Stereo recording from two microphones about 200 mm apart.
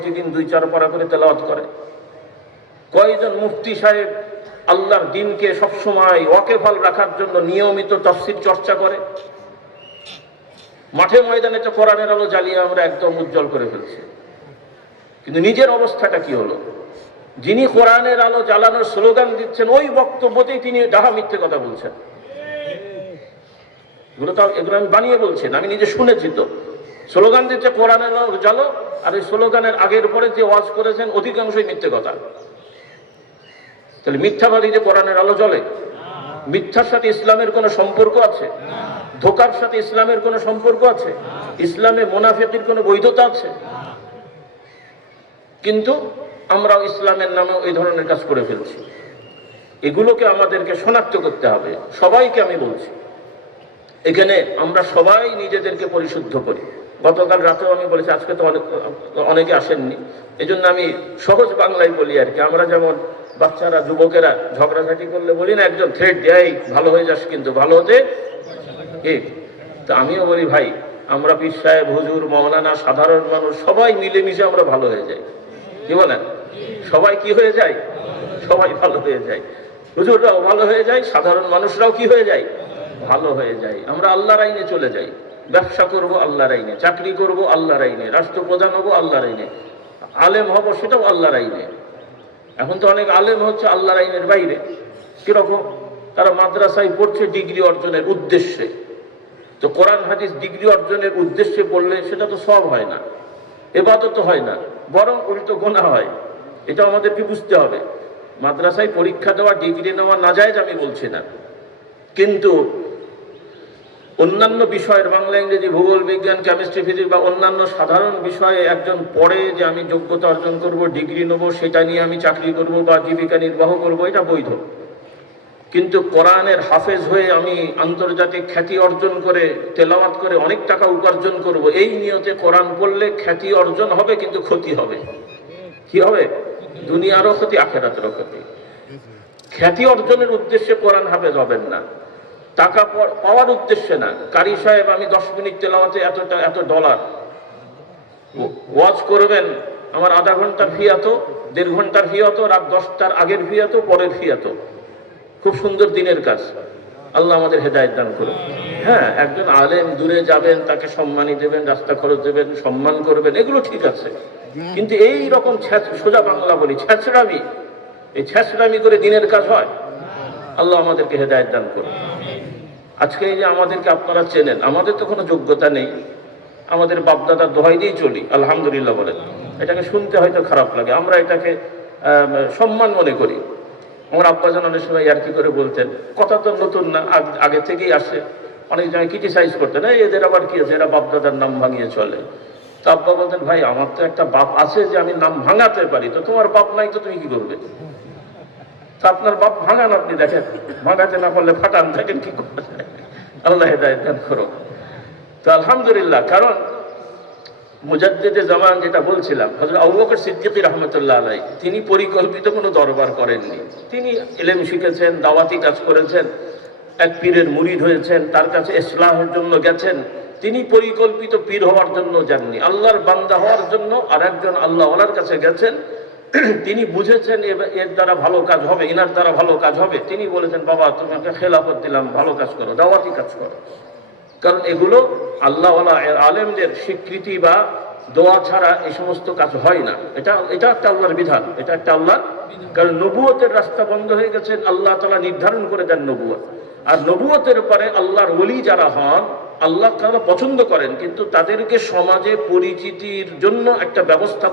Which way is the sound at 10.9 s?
60° right (ahead or behind).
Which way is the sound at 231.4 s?
60° right (ahead or behind).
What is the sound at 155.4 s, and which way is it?
A man's voice, 60° right (ahead or behind).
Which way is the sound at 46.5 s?
60° right (ahead or behind).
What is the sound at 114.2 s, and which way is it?
A man's voice, 60° right (ahead or behind).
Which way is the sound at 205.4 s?
60° right (ahead or behind).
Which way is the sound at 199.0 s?
60° right (ahead or behind).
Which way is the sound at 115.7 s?
60° right (ahead or behind).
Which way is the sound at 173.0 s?
60° right (ahead or behind).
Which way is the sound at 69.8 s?
60° right (ahead or behind).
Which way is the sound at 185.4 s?
60° right (ahead or behind).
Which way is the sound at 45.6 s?
60° right (ahead or behind).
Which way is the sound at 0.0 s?
60° right (ahead or behind).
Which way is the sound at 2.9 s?
60° right (ahead or behind).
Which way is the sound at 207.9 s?
60° right (ahead or behind).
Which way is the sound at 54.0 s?
60° right (ahead or behind).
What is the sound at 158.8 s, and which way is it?
A man's voice, 60° right (ahead or behind).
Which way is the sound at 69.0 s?
60° right (ahead or behind).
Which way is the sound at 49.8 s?
60° right (ahead or behind).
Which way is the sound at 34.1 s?
60° right (ahead or behind).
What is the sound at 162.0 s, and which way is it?
A man's voice, 60° right (ahead or behind).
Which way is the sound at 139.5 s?
60° right (ahead or behind).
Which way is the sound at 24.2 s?
60° right (ahead or behind).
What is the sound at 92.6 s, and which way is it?
A man's voice, 60° right (ahead or behind).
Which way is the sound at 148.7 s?
60° right (ahead or behind).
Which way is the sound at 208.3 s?
60° right (ahead or behind).